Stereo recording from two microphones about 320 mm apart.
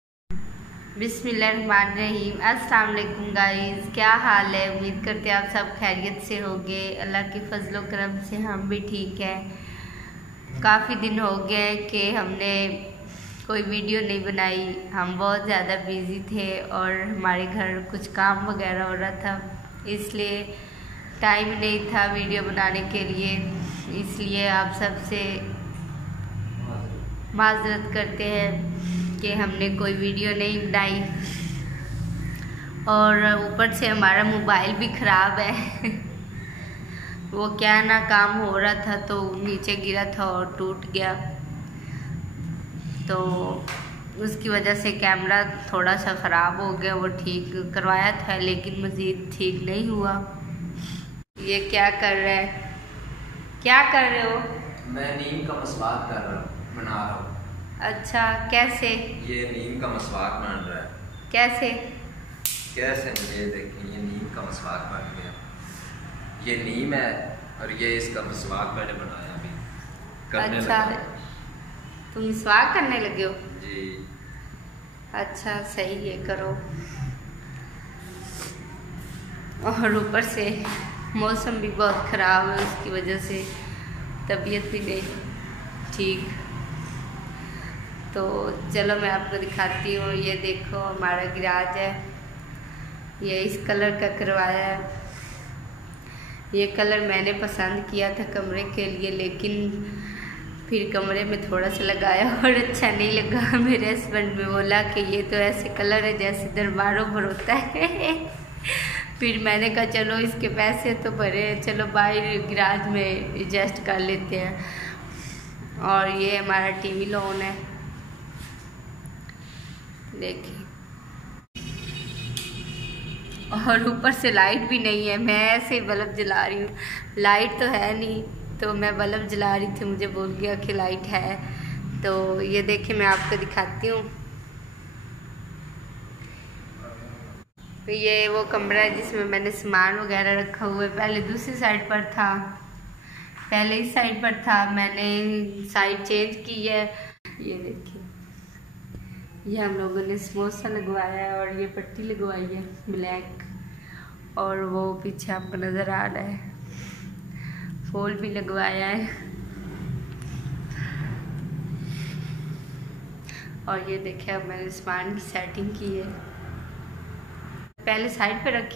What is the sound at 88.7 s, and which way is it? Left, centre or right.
A woman's voice, centre.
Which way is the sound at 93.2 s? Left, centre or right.
Centre.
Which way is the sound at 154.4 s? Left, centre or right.
Centre.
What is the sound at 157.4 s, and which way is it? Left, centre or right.
A woman's voice, centre.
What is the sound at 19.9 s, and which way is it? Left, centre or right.
A woman's voice, right.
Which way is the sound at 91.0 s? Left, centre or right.
Centre.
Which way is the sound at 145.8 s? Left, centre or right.
Centre.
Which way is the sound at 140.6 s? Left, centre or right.
Centre.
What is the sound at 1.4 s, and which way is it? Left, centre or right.
A woman's voice, centre.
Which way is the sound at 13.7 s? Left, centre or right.
Centre.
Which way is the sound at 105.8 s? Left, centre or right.
Centre.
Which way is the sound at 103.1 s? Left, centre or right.
Centre.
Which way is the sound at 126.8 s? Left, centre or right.
Centre.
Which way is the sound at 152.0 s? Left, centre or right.
Centre.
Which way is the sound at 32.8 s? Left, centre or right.
Centre.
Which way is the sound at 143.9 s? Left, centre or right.
Centre.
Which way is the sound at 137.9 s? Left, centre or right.
Centre.